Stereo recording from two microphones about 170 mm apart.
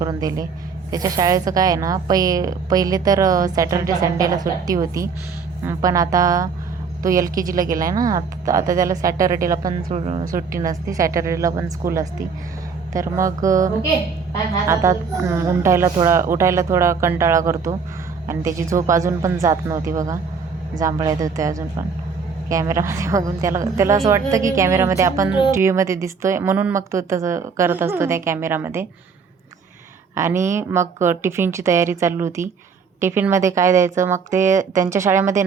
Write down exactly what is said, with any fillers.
करून दिले. त्याच्या शाळेचं काय आहे ना, पै पहिले तर सॅटर्डे संडेला सुट्टी होती, पण आता तो एल के जीला गेला आहे ना, आता आता त्याला सॅटर्डेला पण सु सुट्टी नसती, सॅटर्डेला पण स्कूल असती. तर मग आता उठायला थोडा उठायला थोडा कंटाळा करतो आणि त्याची झोप अजून पण जात नव्हती बघा, जांभळ्यात होते अजून पण. कॅमेरामध्ये बघून त्याला त्याला असं वाटतं की कॅमेरामध्ये आपण टी व्हीमध्ये दिसतोय, म्हणून मग तो तसं करत असतो त्या कॅमेरामध्ये. आणि मग टिफिनची तयारी चालू होती. टिफिनमध्ये काय द्यायचं, मग ते त्यांच्या शाळेमध्ये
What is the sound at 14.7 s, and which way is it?
Speech, 15° right (ahead or behind).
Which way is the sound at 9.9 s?
35° right (ahead or behind).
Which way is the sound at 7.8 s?
20° right (ahead or behind).